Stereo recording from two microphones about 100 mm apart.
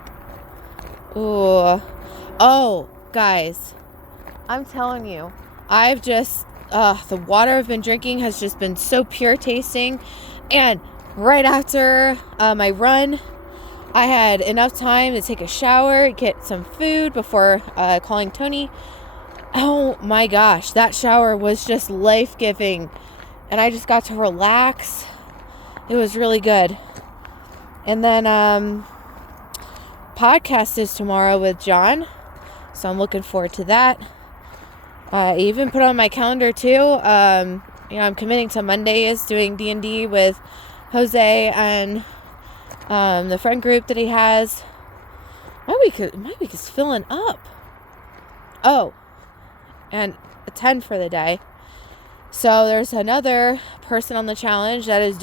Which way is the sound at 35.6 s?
80° left.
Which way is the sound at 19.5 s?
75° left (ahead or behind).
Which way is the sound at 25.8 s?
85° left.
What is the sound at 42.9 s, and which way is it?
Speech, 65° left (ahead or behind).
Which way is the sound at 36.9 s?
90° left.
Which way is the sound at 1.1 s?
70° left (ahead or behind).